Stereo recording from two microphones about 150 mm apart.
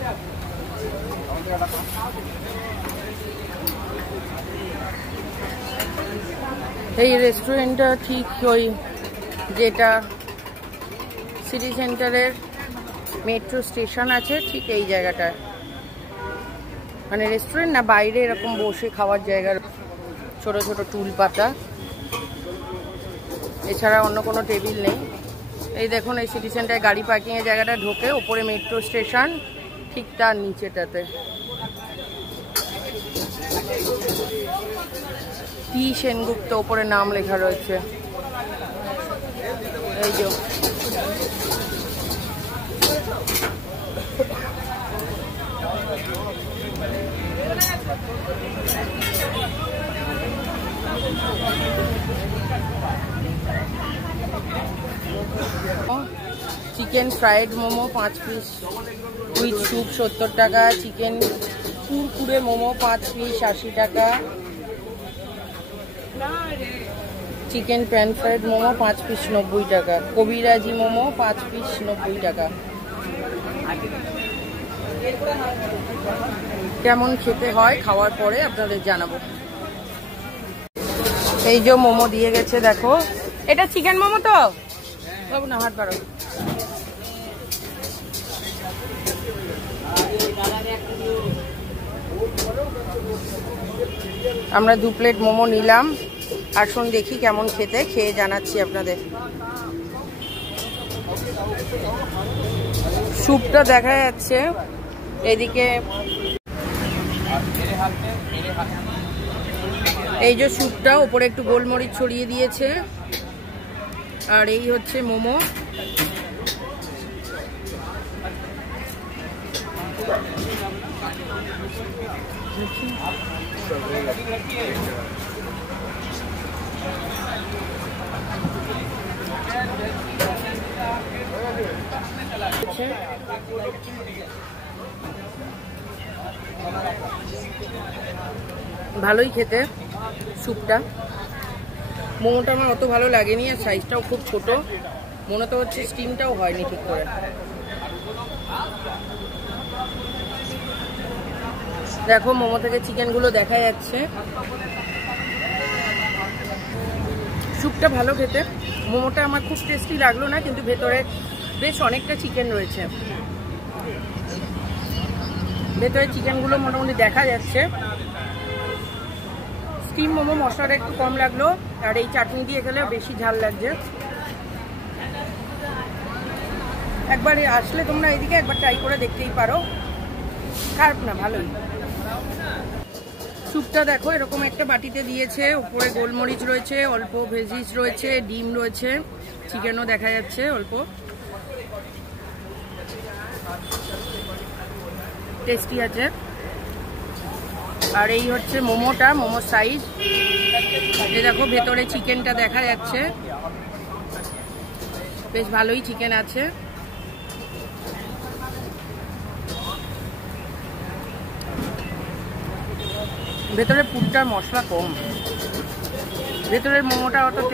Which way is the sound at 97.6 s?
20° left (ahead or behind).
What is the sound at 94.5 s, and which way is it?
Speech, 20° left (ahead or behind).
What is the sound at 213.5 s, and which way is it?
Speech, 10° right (ahead or behind).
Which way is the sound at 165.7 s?
20° right (ahead or behind).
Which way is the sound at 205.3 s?
90° right.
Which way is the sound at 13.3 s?
15° right (ahead or behind).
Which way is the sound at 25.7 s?
Centre (ahead or behind).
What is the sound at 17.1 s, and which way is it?
Speech, 15° right (ahead or behind).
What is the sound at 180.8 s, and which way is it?
Speech, 10° right (ahead or behind).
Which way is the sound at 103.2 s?
15° left (ahead or behind).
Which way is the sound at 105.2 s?
5° left (ahead or behind).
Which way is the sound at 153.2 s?
40° right (ahead or behind).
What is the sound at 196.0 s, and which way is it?
Speech, 10° right (ahead or behind).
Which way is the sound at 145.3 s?
75° right (ahead or behind).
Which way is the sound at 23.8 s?
10° right (ahead or behind).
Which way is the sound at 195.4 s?
10° right (ahead or behind).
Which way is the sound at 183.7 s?
30° right (ahead or behind).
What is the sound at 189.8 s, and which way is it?
Speech, 90° right.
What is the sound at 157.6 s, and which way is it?
Speech, 15° right (ahead or behind).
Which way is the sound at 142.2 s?
50° right (ahead or behind).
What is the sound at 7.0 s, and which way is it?
Speech, 20° right (ahead or behind).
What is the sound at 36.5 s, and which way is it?
Speech, 15° right (ahead or behind).